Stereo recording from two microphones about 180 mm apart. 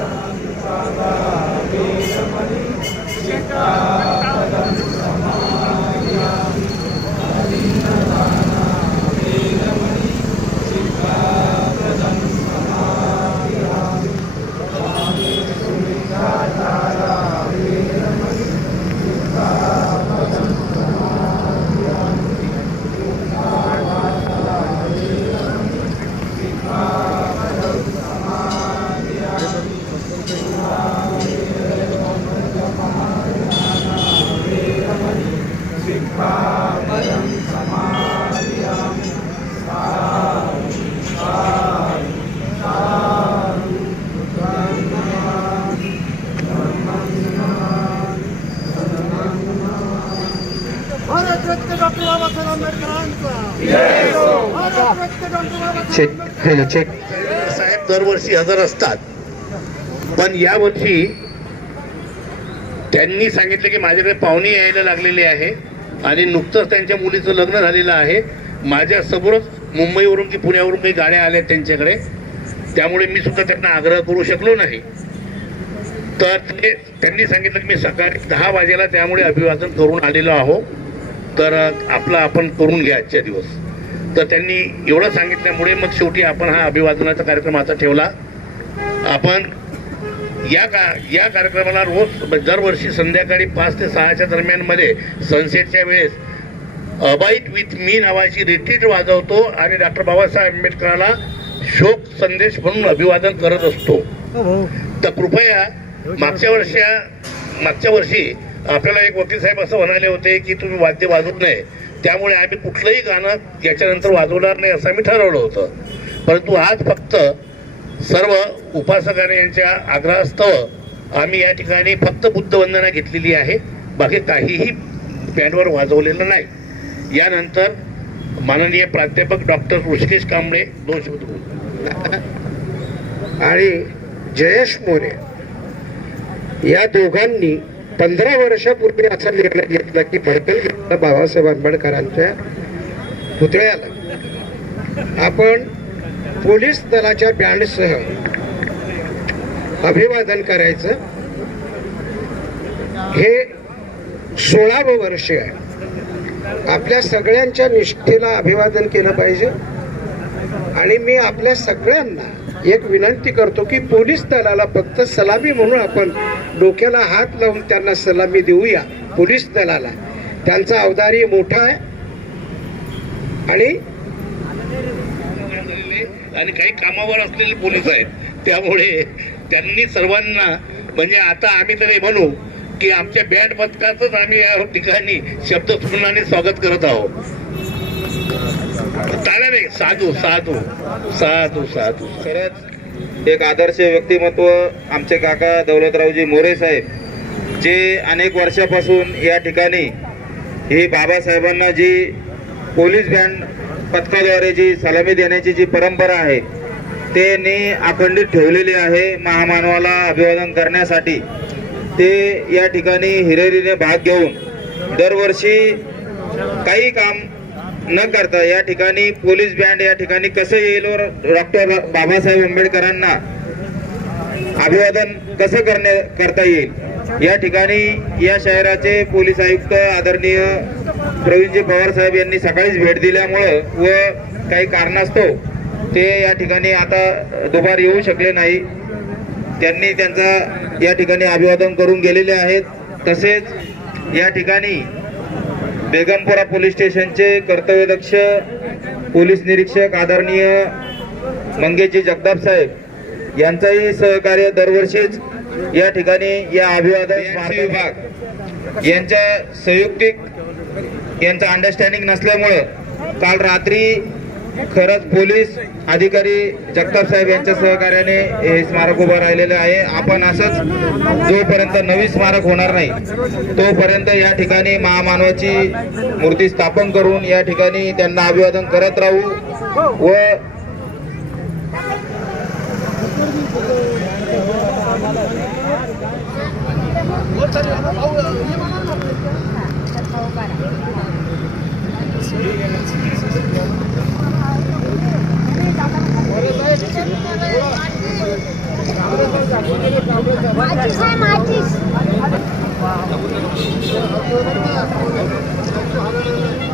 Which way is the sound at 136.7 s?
90° right.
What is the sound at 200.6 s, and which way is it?
Speech, 55° right (ahead or behind).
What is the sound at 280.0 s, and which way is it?
A man's voice, 50° right (ahead or behind).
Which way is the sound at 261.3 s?
40° right (ahead or behind).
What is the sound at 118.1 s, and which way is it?
A man's voice, 30° right (ahead or behind).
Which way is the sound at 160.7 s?
40° right (ahead or behind).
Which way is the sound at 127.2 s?
30° right (ahead or behind).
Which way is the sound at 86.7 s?
30° right (ahead or behind).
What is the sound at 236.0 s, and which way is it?
A man's voice, 40° right (ahead or behind).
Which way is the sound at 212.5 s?
45° right (ahead or behind).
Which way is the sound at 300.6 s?
15° left (ahead or behind).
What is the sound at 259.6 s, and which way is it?
Speech, 40° right (ahead or behind).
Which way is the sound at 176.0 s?
30° right (ahead or behind).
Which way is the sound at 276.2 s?
35° right (ahead or behind).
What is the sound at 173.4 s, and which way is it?
Speech, 35° right (ahead or behind).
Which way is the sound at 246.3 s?
45° right (ahead or behind).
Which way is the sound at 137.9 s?
40° right (ahead or behind).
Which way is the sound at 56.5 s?
65° right (ahead or behind).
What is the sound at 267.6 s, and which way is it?
Speech, 35° right (ahead or behind).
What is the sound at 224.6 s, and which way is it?
A man's voice, 45° right (ahead or behind).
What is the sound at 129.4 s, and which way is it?
Speech, 40° right (ahead or behind).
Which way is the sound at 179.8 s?
30° right (ahead or behind).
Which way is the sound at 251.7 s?
40° right (ahead or behind).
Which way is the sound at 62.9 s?
30° right (ahead or behind).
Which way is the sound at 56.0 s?
50° right (ahead or behind).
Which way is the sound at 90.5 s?
30° right (ahead or behind).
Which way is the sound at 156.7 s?
35° right (ahead or behind).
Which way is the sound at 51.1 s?
15° right (ahead or behind).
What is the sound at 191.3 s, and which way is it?
A man's voice, 30° right (ahead or behind).